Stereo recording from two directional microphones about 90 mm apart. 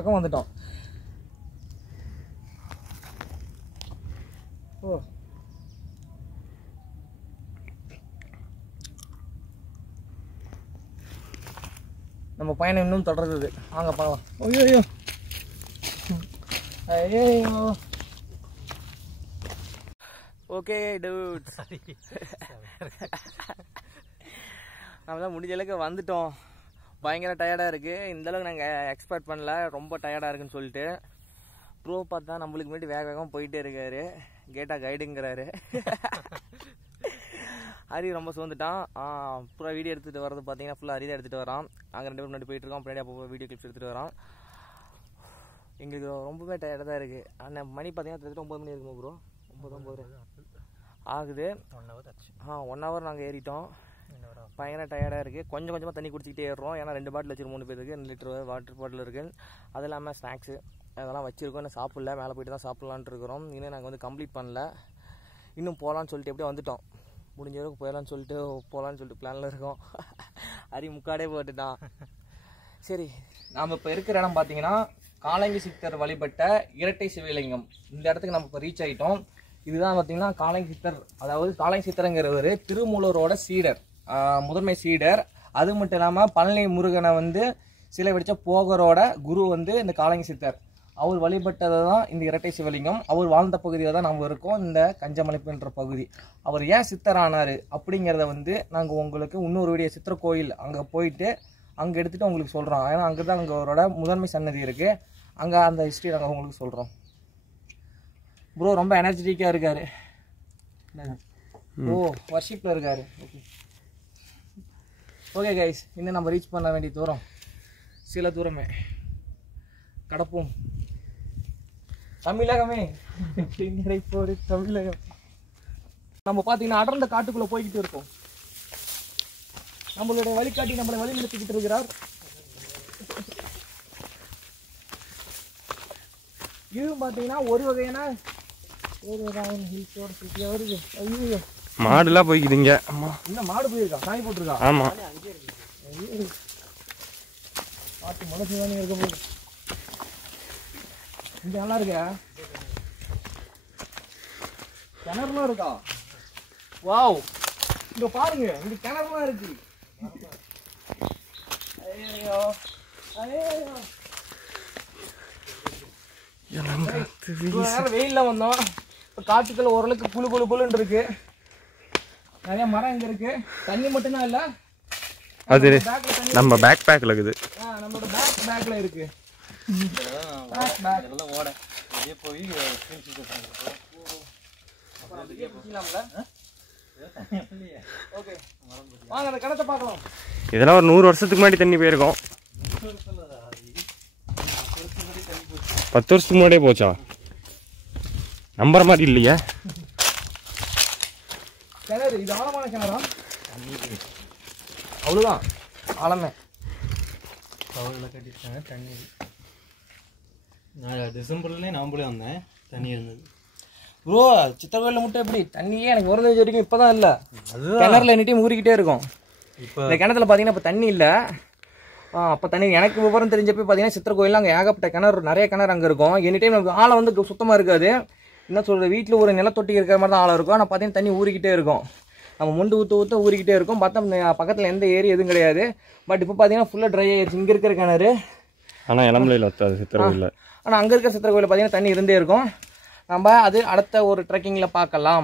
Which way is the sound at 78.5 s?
10° right (ahead or behind).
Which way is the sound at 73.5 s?
25° right (ahead or behind).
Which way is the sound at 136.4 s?
20° right (ahead or behind).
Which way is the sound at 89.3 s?
40° right (ahead or behind).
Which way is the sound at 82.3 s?
55° right (ahead or behind).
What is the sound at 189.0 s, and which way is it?
A man's voice, 5° right (ahead or behind).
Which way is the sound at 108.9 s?
25° left (ahead or behind).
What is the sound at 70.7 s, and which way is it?
Speech, 20° left (ahead or behind).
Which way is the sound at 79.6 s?
25° right (ahead or behind).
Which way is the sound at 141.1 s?
20° right (ahead or behind).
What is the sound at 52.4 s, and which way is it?
Speech, 25° left (ahead or behind).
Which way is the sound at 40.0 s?
35° left (ahead or behind).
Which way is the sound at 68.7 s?
35° left (ahead or behind).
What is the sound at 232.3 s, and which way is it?
Speech, 5° right (ahead or behind).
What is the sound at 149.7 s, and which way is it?
Boat, 20° right (ahead or behind).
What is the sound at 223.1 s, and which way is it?
Speech, 30° left (ahead or behind).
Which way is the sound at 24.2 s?
20° left (ahead or behind).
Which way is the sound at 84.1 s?
30° right (ahead or behind).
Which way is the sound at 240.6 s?
20° left (ahead or behind).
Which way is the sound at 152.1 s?
30° right (ahead or behind).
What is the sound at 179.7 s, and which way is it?
Speech, 5° left (ahead or behind).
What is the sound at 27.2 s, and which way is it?
A man's voice, 20° left (ahead or behind).